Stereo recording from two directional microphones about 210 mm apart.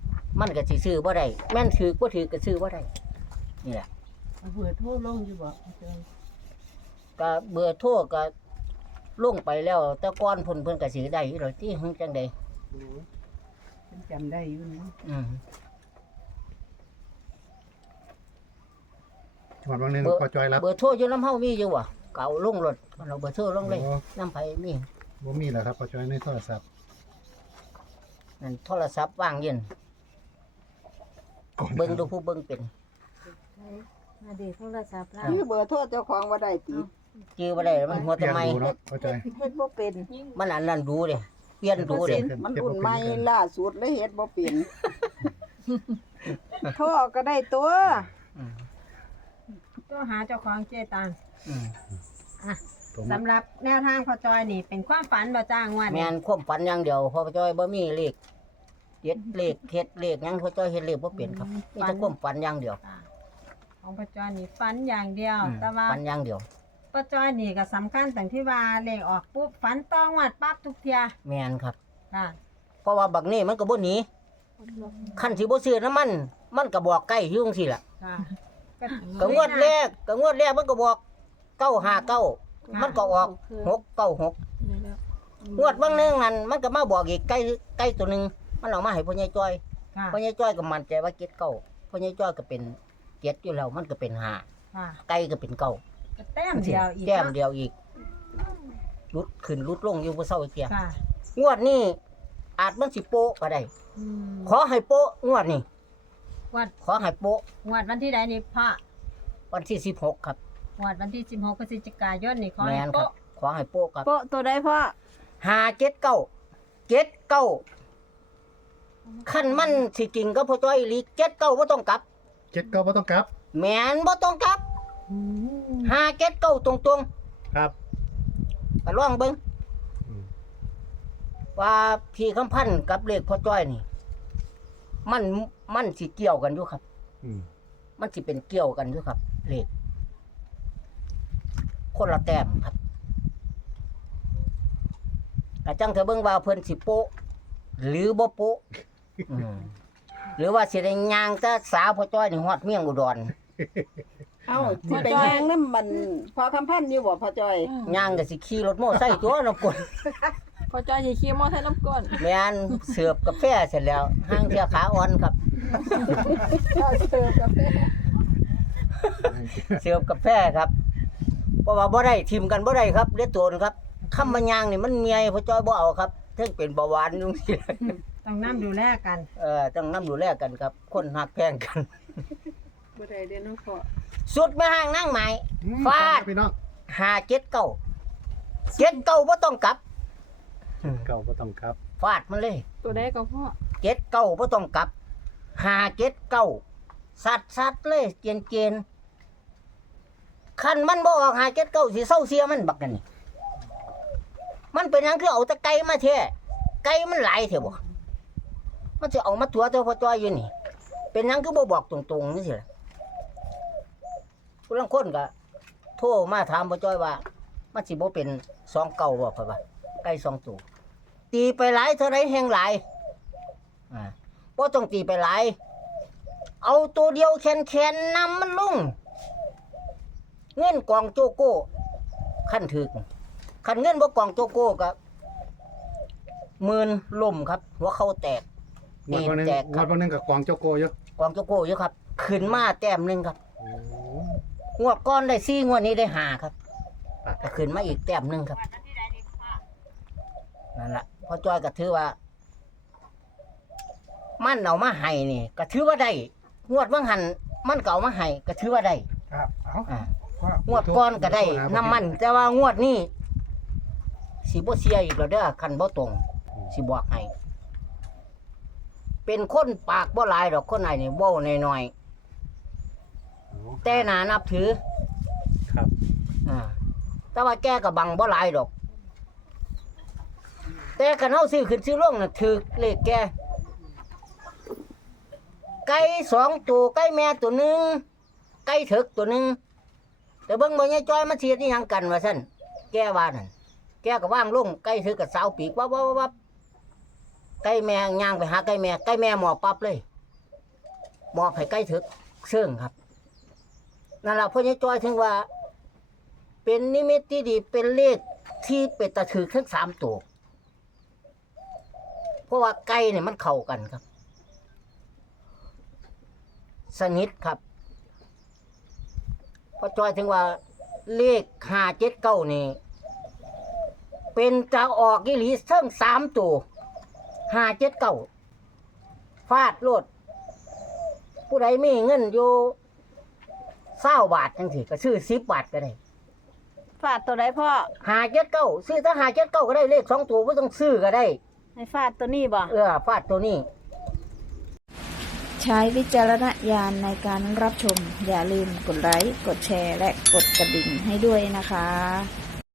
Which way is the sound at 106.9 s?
Centre (ahead or behind).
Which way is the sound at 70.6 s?
55° right (ahead or behind).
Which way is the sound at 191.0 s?
45° right (ahead or behind).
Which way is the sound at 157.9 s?
5° left (ahead or behind).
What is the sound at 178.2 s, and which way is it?
Speech, 50° right (ahead or behind).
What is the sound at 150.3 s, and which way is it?
Speech, centre (ahead or behind).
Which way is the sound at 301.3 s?
Centre (ahead or behind).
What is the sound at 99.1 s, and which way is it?
Speech, centre (ahead or behind).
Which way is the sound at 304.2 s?
Centre (ahead or behind).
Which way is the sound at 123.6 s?
Centre (ahead or behind).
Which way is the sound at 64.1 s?
55° right (ahead or behind).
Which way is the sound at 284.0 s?
40° left (ahead or behind).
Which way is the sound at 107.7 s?
55° right (ahead or behind).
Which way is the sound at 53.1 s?
55° right (ahead or behind).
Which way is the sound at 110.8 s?
55° right (ahead or behind).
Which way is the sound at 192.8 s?
30° right (ahead or behind).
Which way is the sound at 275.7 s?
50° right (ahead or behind).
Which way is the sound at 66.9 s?
55° right (ahead or behind).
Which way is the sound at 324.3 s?
5° left (ahead or behind).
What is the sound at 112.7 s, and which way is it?
Speech, centre (ahead or behind).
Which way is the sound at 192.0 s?
Centre (ahead or behind).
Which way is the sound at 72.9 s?
Centre (ahead or behind).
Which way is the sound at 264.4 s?
5° left (ahead or behind).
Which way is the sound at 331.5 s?
5° left (ahead or behind).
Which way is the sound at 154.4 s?
25° left (ahead or behind).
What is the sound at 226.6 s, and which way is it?
Speech, centre (ahead or behind).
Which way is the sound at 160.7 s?
25° right (ahead or behind).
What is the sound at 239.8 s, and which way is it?
Speech, 50° right (ahead or behind).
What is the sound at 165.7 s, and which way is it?
Speech, 50° right (ahead or behind).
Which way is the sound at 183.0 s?
40° left (ahead or behind).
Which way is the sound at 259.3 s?
50° right (ahead or behind).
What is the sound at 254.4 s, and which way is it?
Speech, centre (ahead or behind).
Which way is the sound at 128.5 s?
Centre (ahead or behind).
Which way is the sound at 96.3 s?
55° right (ahead or behind).